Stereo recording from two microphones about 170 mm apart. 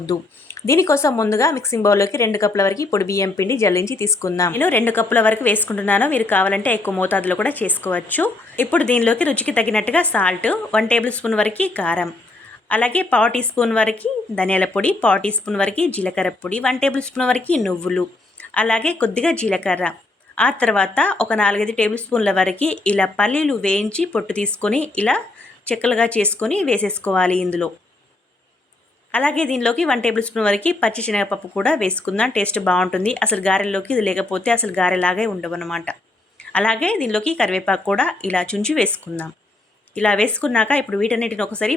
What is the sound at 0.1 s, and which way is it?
Speech, 20° left (ahead or behind).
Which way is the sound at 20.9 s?
5° left (ahead or behind).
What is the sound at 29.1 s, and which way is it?
Speech, 10° left (ahead or behind).